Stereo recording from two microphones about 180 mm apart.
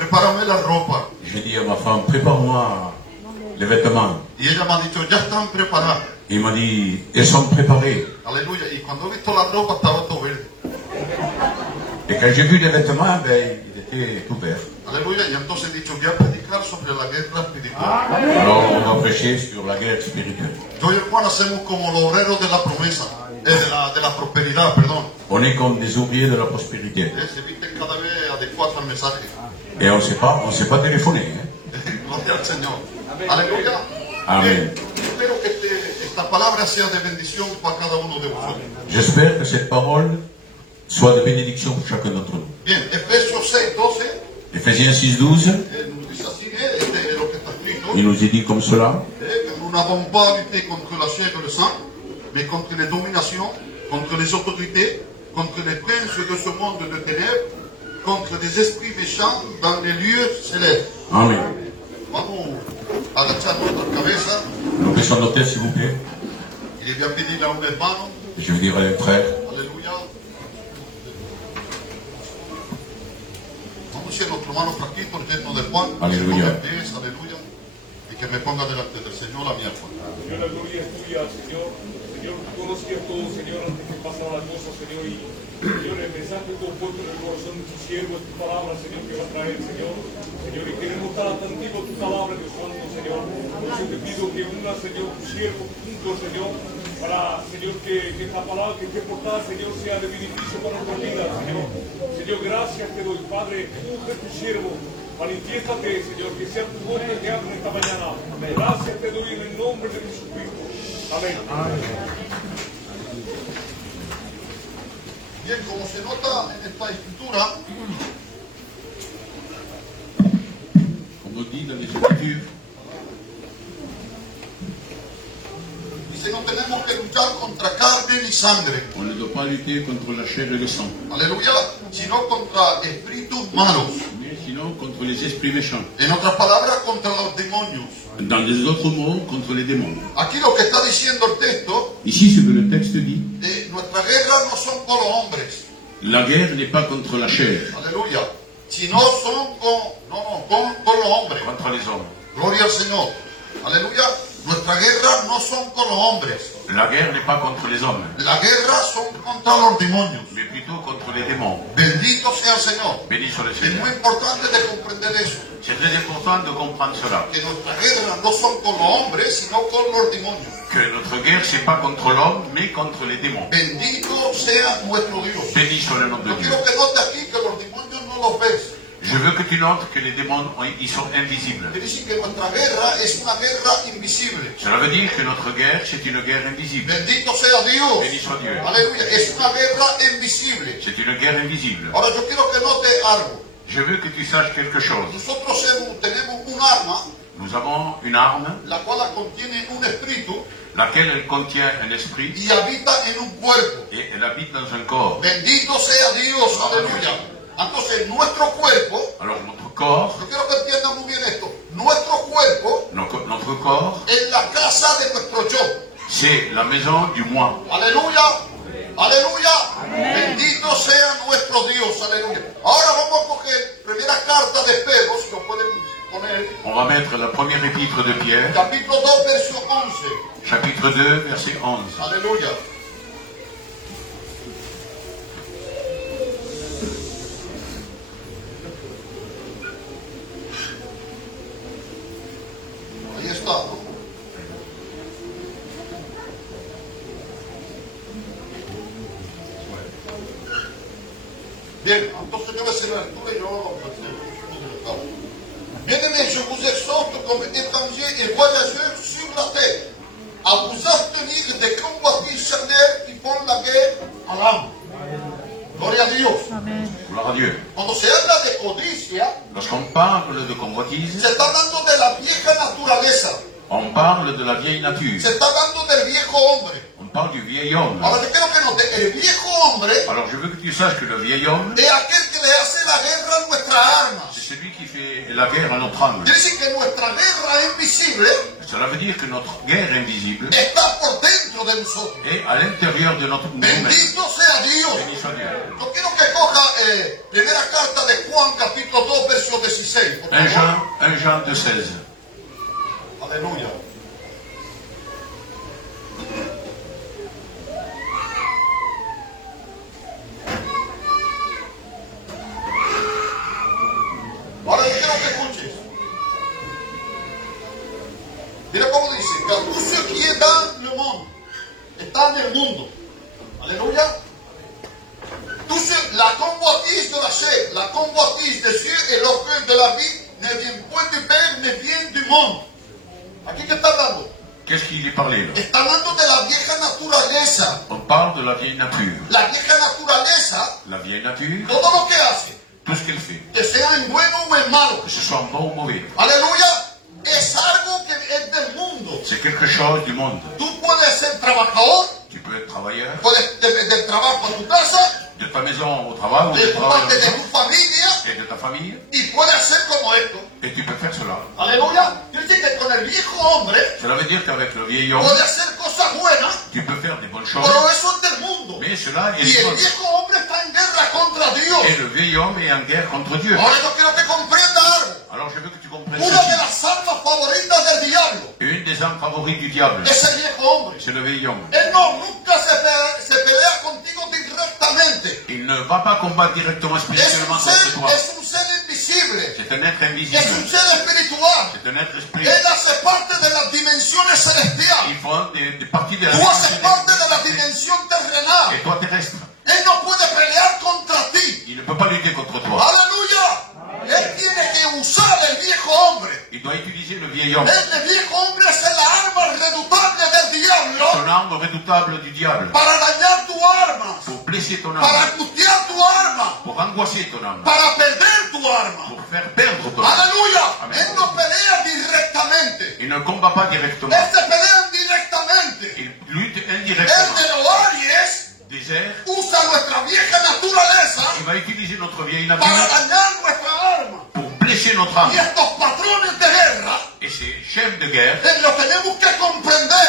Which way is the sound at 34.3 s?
25° left (ahead or behind).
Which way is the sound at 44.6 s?
25° left (ahead or behind).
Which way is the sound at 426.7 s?
25° left (ahead or behind).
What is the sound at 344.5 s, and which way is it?
A man's voice, 25° left (ahead or behind).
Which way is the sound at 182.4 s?
25° left (ahead or behind).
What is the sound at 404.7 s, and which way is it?
Music, 25° left (ahead or behind).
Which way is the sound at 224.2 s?
25° left (ahead or behind).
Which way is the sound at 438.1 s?
25° left (ahead or behind).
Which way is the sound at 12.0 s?
25° left (ahead or behind).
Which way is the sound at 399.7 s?
25° left (ahead or behind).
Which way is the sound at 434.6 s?
25° left (ahead or behind).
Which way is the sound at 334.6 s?
25° left (ahead or behind).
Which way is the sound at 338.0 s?
25° left (ahead or behind).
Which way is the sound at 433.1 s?
25° left (ahead or behind).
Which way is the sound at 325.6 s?
25° left (ahead or behind).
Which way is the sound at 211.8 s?
25° left (ahead or behind).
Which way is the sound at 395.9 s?
25° left (ahead or behind).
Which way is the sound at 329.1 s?
25° left (ahead or behind).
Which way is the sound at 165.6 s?
25° left (ahead or behind).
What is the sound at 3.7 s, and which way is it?
A man's voice, 25° left (ahead or behind).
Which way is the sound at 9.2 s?
25° left (ahead or behind).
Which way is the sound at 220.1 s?
25° left (ahead or behind).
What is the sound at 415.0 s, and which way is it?
A man's voice, 25° left (ahead or behind).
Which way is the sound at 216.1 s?
25° left (ahead or behind).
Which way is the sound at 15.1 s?
20° left (ahead or behind).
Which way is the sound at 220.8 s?
25° left (ahead or behind).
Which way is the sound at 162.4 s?
25° left (ahead or behind).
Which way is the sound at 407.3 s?
25° left (ahead or behind).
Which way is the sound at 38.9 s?
20° left (ahead or behind).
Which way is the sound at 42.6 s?
25° left (ahead or behind).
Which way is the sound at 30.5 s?
20° left (ahead or behind).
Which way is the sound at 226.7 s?
25° left (ahead or behind).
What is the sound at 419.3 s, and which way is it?
Speech, 25° left (ahead or behind).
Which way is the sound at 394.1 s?
20° left (ahead or behind).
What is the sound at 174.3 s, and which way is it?
A man's voice, 25° left (ahead or behind).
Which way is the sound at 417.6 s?
25° left (ahead or behind).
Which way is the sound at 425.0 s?
25° left (ahead or behind).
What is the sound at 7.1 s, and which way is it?
A man's voice, 25° left (ahead or behind).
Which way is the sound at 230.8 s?
25° left (ahead or behind).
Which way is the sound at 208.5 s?
25° left (ahead or behind).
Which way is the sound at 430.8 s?
20° left (ahead or behind).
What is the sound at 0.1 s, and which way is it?
Speech, 25° left (ahead or behind).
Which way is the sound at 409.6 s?
25° left (ahead or behind).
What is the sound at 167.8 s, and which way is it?
A man's voice, 25° left (ahead or behind).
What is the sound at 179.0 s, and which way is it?
A man's voice, 25° left (ahead or behind).